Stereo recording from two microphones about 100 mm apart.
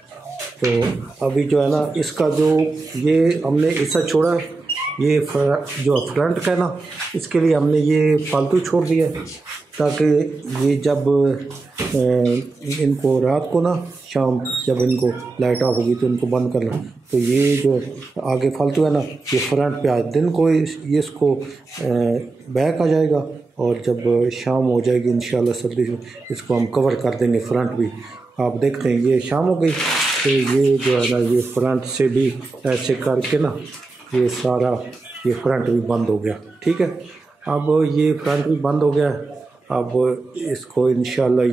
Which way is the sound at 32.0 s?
20° right (ahead or behind).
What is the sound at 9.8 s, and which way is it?
Speech, 5° left (ahead or behind).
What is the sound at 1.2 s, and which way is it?
Speech, centre (ahead or behind).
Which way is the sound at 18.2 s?
Centre (ahead or behind).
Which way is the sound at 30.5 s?
5° left (ahead or behind).